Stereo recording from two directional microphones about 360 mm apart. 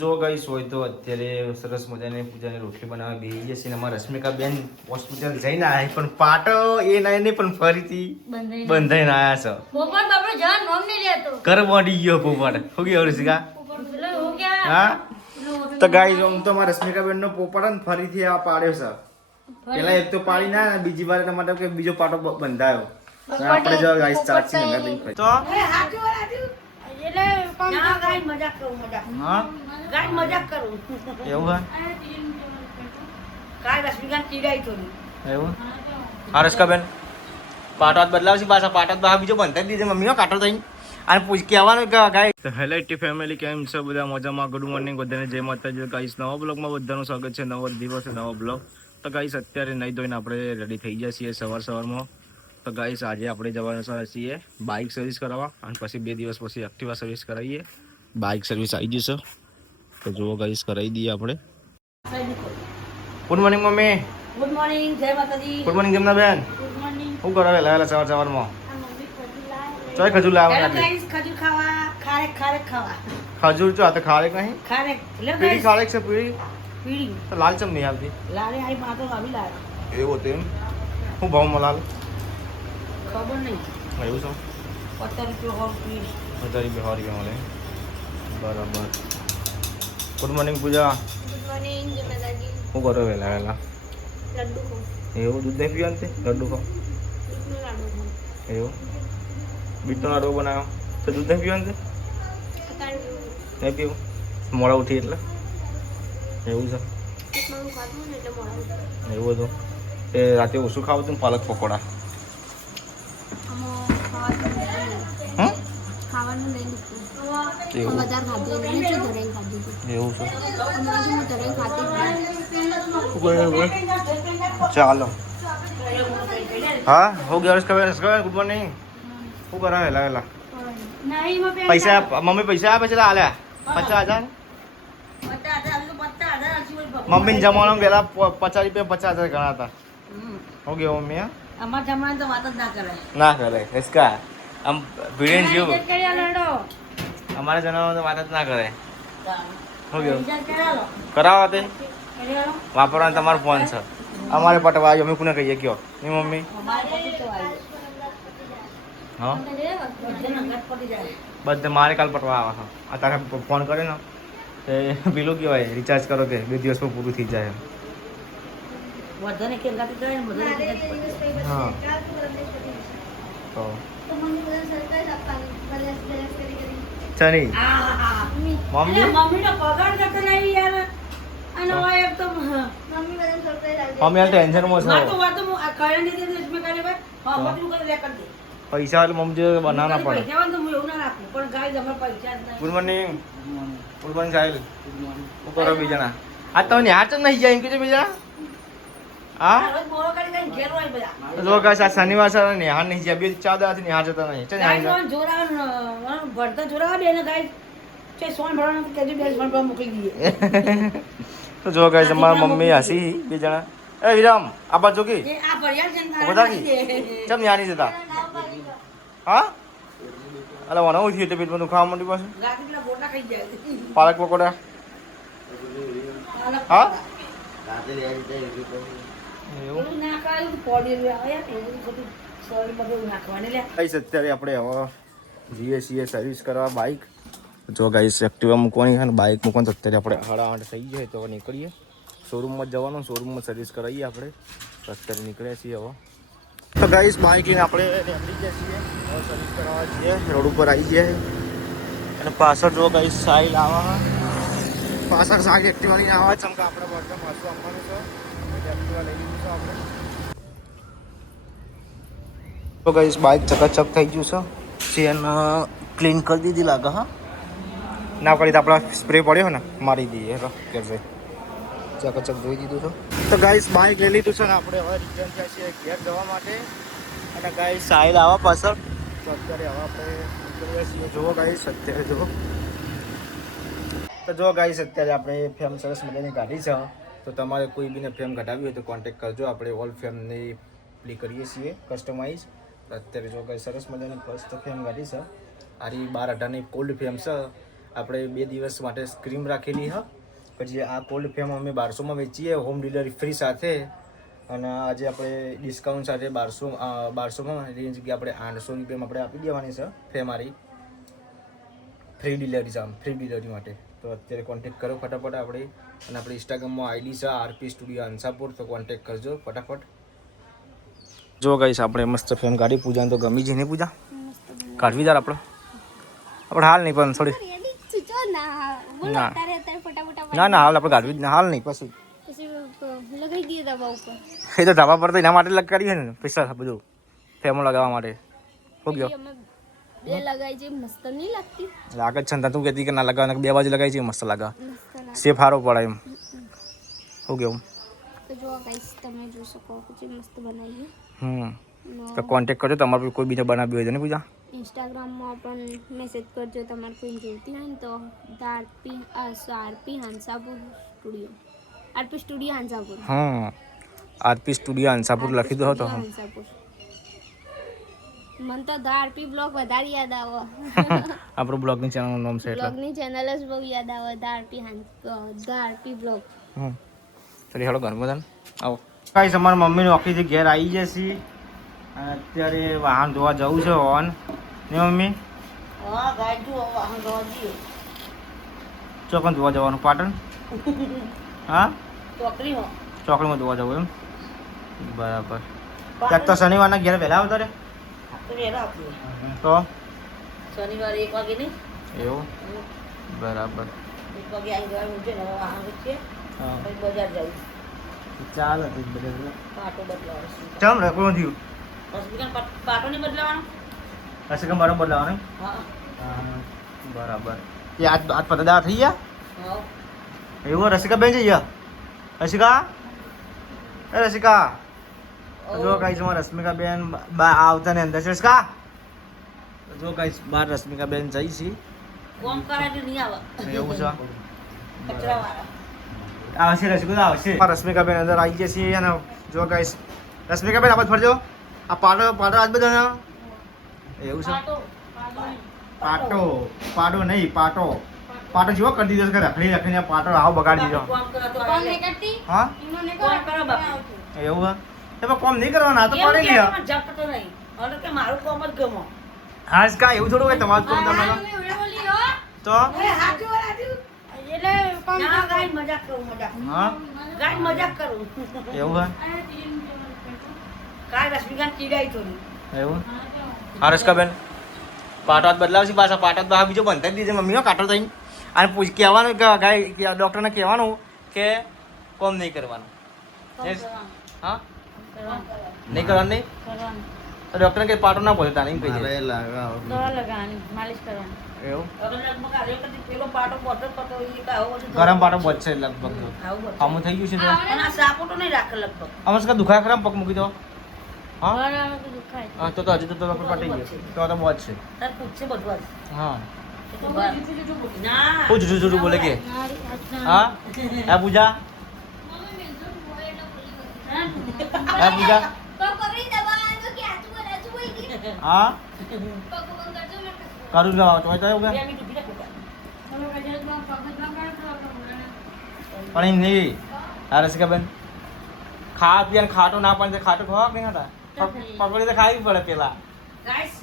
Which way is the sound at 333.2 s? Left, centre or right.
Centre.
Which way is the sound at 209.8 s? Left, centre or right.
Centre.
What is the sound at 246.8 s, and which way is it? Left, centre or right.
Speech, centre.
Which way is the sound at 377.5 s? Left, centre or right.
Centre.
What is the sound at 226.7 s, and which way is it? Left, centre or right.
A man's voice, centre.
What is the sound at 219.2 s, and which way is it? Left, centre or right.
Speech, centre.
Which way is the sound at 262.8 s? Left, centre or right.
Centre.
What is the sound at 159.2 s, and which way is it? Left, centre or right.
A man's voice, centre.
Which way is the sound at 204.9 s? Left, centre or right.
Right.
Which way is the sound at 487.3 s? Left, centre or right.
Centre.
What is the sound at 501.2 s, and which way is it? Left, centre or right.
Speech, centre.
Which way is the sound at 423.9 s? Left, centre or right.
Centre.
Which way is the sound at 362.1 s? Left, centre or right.
Centre.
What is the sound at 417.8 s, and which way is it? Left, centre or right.
Speech, centre.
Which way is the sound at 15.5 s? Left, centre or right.
Centre.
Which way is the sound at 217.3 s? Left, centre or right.
Centre.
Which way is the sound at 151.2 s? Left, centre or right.
Centre.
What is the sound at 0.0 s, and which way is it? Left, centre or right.
Speech, centre.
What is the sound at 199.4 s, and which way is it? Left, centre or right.
A woman's voice, centre.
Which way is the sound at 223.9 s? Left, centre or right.
Centre.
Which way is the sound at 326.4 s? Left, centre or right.
Centre.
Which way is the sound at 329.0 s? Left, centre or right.
Centre.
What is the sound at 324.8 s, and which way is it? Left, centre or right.
A man's voice, centre.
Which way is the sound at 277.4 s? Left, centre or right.
Centre.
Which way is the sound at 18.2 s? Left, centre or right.
Right.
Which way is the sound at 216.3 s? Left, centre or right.
Centre.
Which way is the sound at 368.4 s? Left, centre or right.
Centre.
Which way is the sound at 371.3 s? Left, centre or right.
Centre.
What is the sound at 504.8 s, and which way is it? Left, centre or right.
Speech, centre.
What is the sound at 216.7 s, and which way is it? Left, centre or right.
A woman's voice, right.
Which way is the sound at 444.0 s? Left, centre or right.
Centre.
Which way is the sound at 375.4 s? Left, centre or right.
Centre.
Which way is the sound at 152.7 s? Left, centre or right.
Centre.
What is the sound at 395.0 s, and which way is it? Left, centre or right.
Speech, centre.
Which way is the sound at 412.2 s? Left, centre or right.
Centre.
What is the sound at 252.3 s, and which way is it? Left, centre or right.
Speech, centre.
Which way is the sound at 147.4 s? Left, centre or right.
Centre.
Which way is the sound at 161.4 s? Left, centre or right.
Centre.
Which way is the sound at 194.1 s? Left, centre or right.
Centre.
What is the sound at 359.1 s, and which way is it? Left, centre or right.
A woman's voice, centre.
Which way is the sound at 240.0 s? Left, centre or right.
Centre.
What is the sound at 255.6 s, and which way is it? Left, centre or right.
Speech, left.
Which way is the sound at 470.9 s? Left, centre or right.
Centre.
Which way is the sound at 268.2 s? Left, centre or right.
Centre.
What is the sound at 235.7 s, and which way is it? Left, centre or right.
Speech, centre.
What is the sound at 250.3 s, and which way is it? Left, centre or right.
Speech, centre.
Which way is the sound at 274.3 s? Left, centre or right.
Centre.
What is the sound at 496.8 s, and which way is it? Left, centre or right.
Speech, centre.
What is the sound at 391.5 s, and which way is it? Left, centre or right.
A man's voice, centre.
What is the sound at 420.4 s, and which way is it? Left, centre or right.
Speech, centre.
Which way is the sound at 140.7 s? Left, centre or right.
Centre.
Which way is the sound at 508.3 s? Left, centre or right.
Centre.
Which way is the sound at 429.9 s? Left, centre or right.
Centre.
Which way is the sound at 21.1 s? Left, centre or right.
Centre.